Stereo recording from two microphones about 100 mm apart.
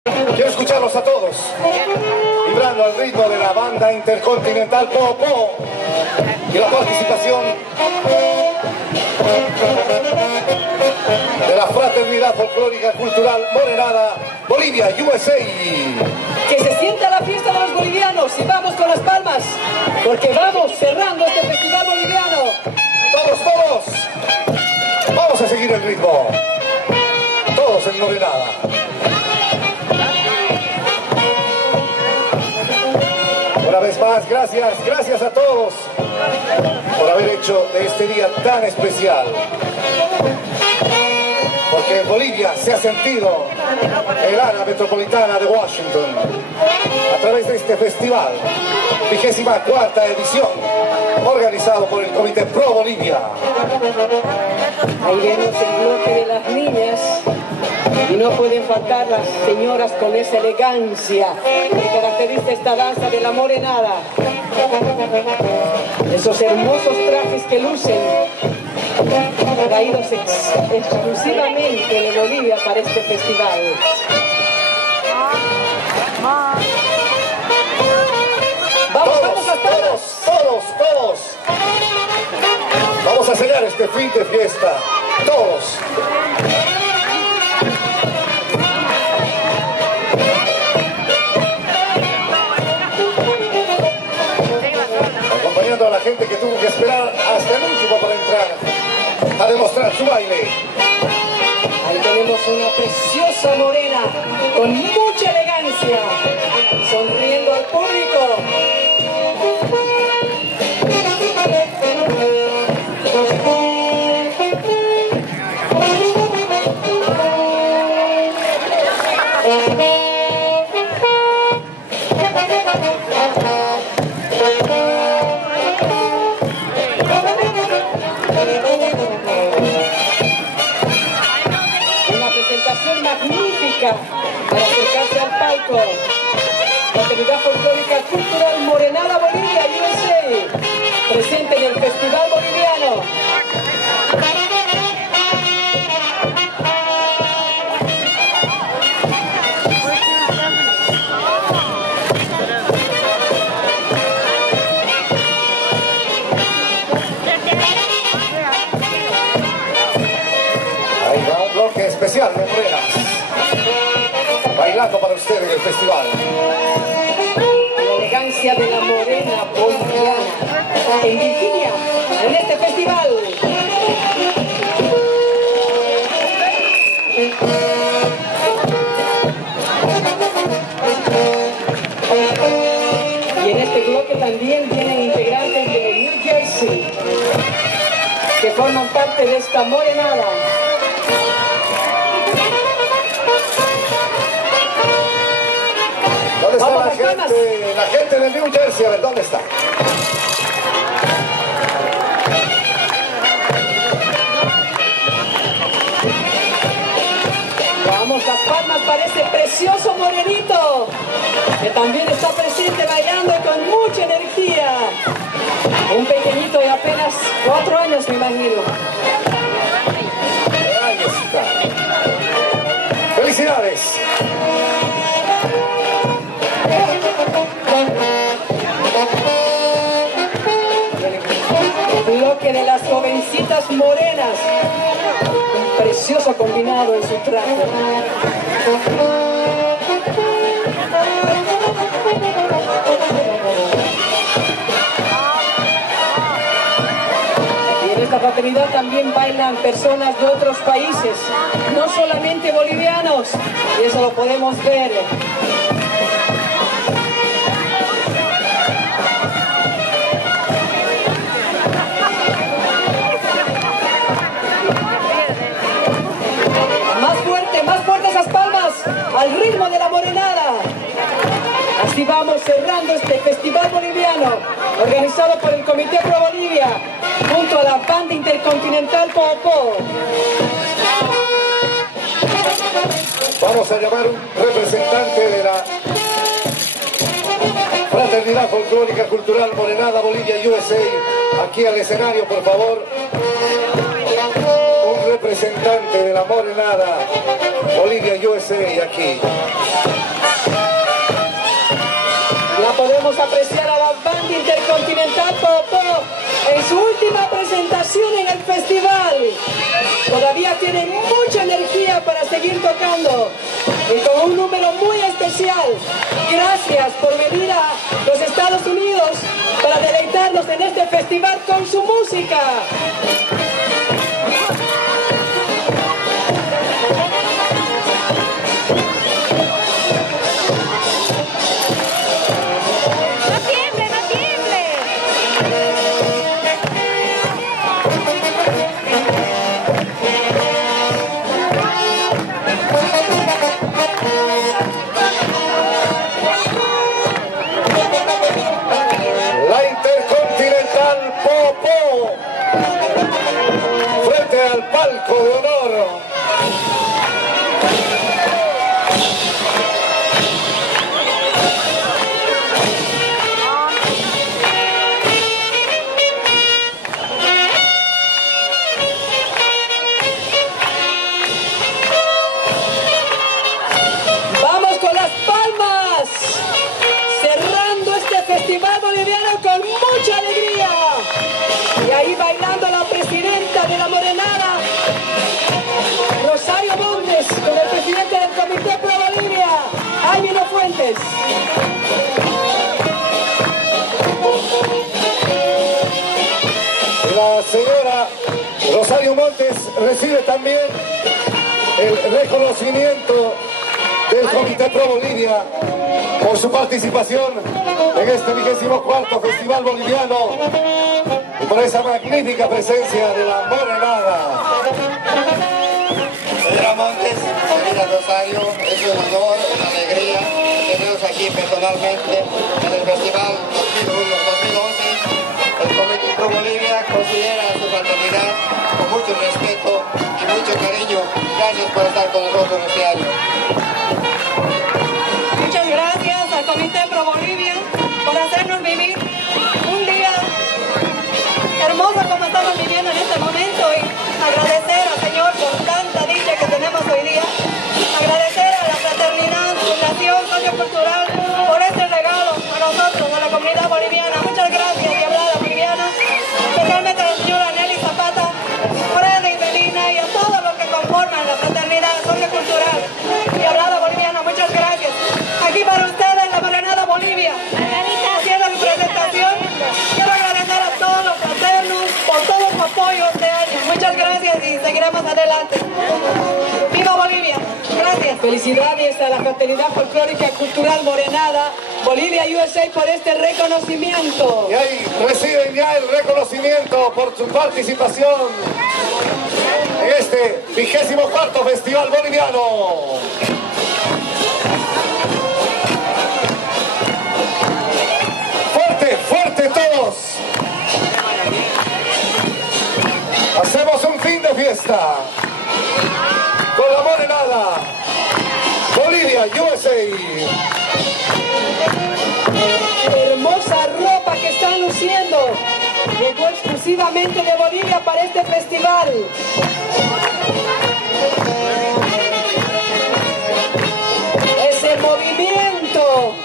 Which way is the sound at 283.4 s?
20° left (ahead or behind).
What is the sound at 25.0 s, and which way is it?
Run, 20° left (ahead or behind).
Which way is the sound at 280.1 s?
20° left (ahead or behind).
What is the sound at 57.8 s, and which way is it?
Speech, 20° left (ahead or behind).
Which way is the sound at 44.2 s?
20° left (ahead or behind).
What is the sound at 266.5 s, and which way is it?
Music, 20° left (ahead or behind).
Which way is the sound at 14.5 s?
20° left (ahead or behind).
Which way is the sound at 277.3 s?
20° left (ahead or behind).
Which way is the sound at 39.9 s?
20° left (ahead or behind).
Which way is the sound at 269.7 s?
20° left (ahead or behind).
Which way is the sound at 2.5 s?
20° left (ahead or behind).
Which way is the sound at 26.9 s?
20° left (ahead or behind).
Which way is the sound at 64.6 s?
20° left (ahead or behind).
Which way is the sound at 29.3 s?
20° left (ahead or behind).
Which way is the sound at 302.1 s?
20° left (ahead or behind).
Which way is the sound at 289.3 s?
20° left (ahead or behind).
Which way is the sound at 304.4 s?
20° left (ahead or behind).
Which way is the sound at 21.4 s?
20° left (ahead or behind).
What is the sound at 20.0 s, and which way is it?
Speech, 20° left (ahead or behind).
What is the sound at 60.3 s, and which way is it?
Speech, 20° left (ahead or behind).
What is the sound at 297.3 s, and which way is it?
A man's voice, 20° left (ahead or behind).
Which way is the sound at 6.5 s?
20° left (ahead or behind).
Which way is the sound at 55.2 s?
20° left (ahead or behind).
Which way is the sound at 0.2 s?
20° left (ahead or behind).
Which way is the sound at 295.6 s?
20° left (ahead or behind).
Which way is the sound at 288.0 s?
20° left (ahead or behind).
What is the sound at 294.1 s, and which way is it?
Music, 20° left (ahead or behind).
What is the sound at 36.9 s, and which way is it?
Speech, 20° left (ahead or behind).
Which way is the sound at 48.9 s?
20° left (ahead or behind).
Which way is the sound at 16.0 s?
20° left (ahead or behind).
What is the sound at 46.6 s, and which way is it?
Music, 20° left (ahead or behind).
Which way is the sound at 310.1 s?
20° left (ahead or behind).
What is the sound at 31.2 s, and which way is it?
Music, 20° left (ahead or behind).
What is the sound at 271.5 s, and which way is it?
Music, 20° left (ahead or behind).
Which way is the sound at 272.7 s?
20° left (ahead or behind).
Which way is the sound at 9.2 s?
20° left (ahead or behind).